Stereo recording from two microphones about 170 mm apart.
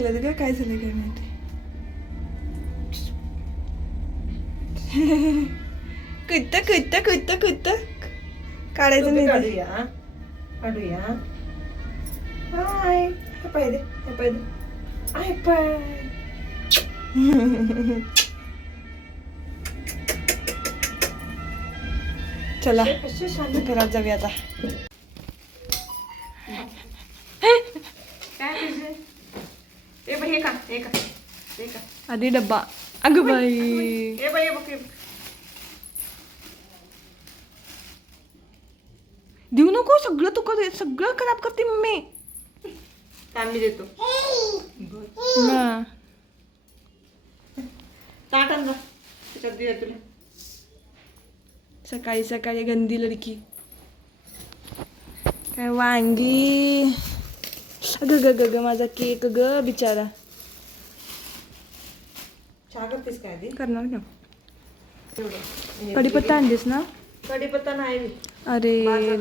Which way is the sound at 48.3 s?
40° right (ahead or behind).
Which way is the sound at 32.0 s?
Centre (ahead or behind).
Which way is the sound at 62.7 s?
40° left (ahead or behind).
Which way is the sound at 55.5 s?
5° left (ahead or behind).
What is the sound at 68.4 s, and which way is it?
Speech, 25° left (ahead or behind).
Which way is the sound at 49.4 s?
50° right (ahead or behind).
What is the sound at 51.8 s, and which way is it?
Speech, 35° left (ahead or behind).